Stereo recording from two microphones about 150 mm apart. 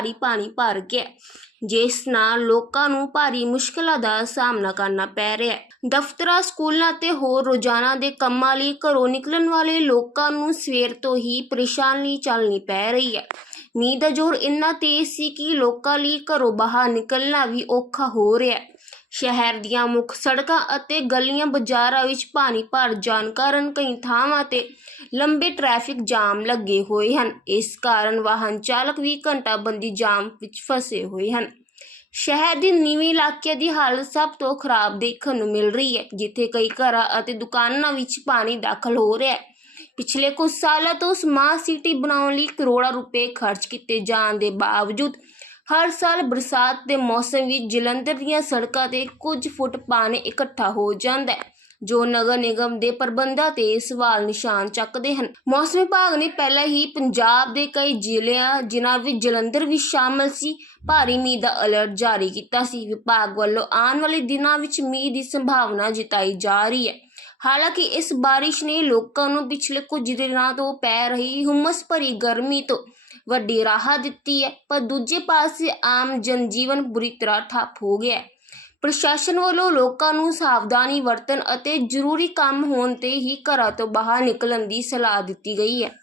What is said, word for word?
ਪਾਣੀ ਭਰ ਗਿਆ, ਜਿਸ ਨਾਲ ਲੋਕਾਂ ਨੂੰ ਭਾਰੀ ਮੁਸ਼ਕਲਾਂ ਦਾ ਸਾਹਮਣਾ ਕਰਨਾ ਪੈ ਰਿਹਾ ਹੈ। ਦਫ਼ਤਰਾਂ, ਸਕੂਲਾਂ ਤੇ ਹੋਰ ਰੋਜ਼ਾਨਾ ਦੇ ਕੰਮਾਂ ਲਈ ਘਰੋਂ ਨਿਕਲਣ ਵਾਲੇ ਲੋਕਾਂ ਨੂੰ ਸਵੇਰ ਤੋਂ ਹੀ ਪਰੇਸ਼ਾਨੀ ਝੱਲਣੀ ਪੈ ਰਹੀ ਹੈ। ਮੀਂਹ ਦਾ ਜ਼ੋਰ ਇੰਨਾ ਤੇਜ਼ ਸੀ ਕਿ ਲੋਕਾਂ ਲਈ ਘਰੋਂ ਬਾਹਰ ਨਿਕਲਣਾ ਵੀ ਔਖਾ ਹੋ ਰਿਹਾ ਹੈ। ਸ਼ਹਿਰ ਦੀਆਂ ਮੁੱਖ ਸੜਕਾਂ ਅਤੇ ਗਲੀਆਂ ਬਾਜ਼ਾਰਾਂ ਵਿੱਚ ਪਾਣੀ ਭਰ ਜਾਣ ਕਾਰਨ ਕਈ ਥਾਵਾਂ ਤੇ ਲੰਬੇ ਟ੍ਰੈਫਿਕ ਜਾਮ ਲੱਗੇ ਹੋਏ ਹਨ। ਇਸ ਕਾਰਨ ਵਾਹਨ ਚਾਲਕ ਵੀ ਘੰਟਾਬੰਦੀ ਜਾਮ ਵਿੱਚ ਫਸੇ ਹੋਏ ਹਨ। ਸ਼ਹਿਰ ਦੇ ਨੀਵੇਂ ਇਲਾਕਿਆਂ ਦੀ ਹਾਲਤ ਸਭ ਤੋਂ ਖਰਾਬ ਦੇਖਣ ਨੂੰ ਮਿਲ ਰਹੀ ਹੈ, ਜਿੱਥੇ ਕਈ ਘਰਾਂ ਅਤੇ ਦੁਕਾਨਾਂ ਵਿੱਚ ਪਾਣੀ ਦਾਖਲ ਹੋ ਰਿਹਾ ਹੈ। ਪਿਛਲੇ ਕੁਝ ਸਾਲਾਂ ਤੋਂ ਸਮਾਰਟ ਸਿਟੀ ਬਣਾਉਣ ਲਈ ਕਰੋੜਾਂ ਰੁਪਏ ਖਰਚ ਕੀਤੇ ਜਾਣ ਦੇ ਬਾਵਜੂਦ ਹਰ ਸਾਲ ਬਰਸਾਤ ਦੇ ਮੌਸਮ ਵਿੱਚ ਜਲੰਧਰ ਦੀਆਂ ਸੜਕਾਂ ਤੇ ਕੁਝ ਫੁੱਟ ਪਾਣੀ ਇਕੱਠਾ ਹੋ ਜਾਂਦਾ ਹੈ, ਜੋ ਨਗਰ ਨਿਗਮ ਦੇ ਪ੍ਰਬੰਧਾਂ ਤੇ ਸਵਾਲ ਨਿਸ਼ਾਨ ਚੱਕਦੇ ਹਨ। ਮੌਸਮ ਵਿਭਾਗ ਨੇ ਪਹਿਲਾਂ ਹੀ ਪੰਜਾਬ ਦੇ ਕਈ ਜ਼ਿਲ੍ਹਿਆਂ, ਜਿਨ੍ਹਾਂ ਵਿੱਚ ਜਲੰਧਰ ਵੀ ਸ਼ਾਮਲ ਸੀ, ਭਾਰੀ ਮੀਂਹ ਦਾ ਅਲਰਟ ਜਾਰੀ ਕੀਤਾ ਸੀ। ਵਿਭਾਗ ਵੱਲੋਂ ਆਉਣ ਵਾਲੇ ਦਿਨਾਂ ਵਿੱਚ ਮੀਂਹ ਦੀ ਸੰਭਾਵਨਾ ਜਤਾਈ ਜਾ ਰਹੀ ਹੈ। ਹਾਲਾਂਕਿ ਇਸ ਬਾਰਿਸ਼ ਨੇ ਲੋਕਾਂ ਨੂੰ ਪਿਛਲੇ ਕੁਝ ਦਿਨਾਂ ਤੋਂ ਪੈ ਰਹੀ ਹੁਮਸ ਭਰੀ ਗਰਮੀ ਤੋਂ ਵੱਡੀ ਰਾਹਤ ਦਿੱਤੀ ਹੈ, ਪਰ ਦੂਜੇ ਪਾਸੇ ਆਮ ਜਨਜੀਵਨ ਬੁਰੀ ਤਰ੍ਹਾਂ ਠੱਪ ਹੋ ਗਿਆ ਹੈ। ਪ੍ਰਸ਼ਾਸਨ ਵੱਲੋਂ ਲੋਕਾਂ ਨੂੰ ਸਾਵਧਾਨੀ ਵਰਤਣ ਅਤੇ ਜ਼ਰੂਰੀ ਕੰਮ ਹੋਣ ਤੇ ਹੀ ਘਰਾਂ ਤੋਂ ਬਾਹਰ ਨਿਕਲਣ ਦੀ ਸਲਾਹ ਦਿੱਤੀ ਗਈ ਹੈ।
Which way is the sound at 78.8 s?
20° left (ahead or behind).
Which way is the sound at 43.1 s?
15° left (ahead or behind).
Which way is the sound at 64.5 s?
20° left (ahead or behind).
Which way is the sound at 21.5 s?
10° left (ahead or behind).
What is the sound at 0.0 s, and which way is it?
Speech, 10° left (ahead or behind).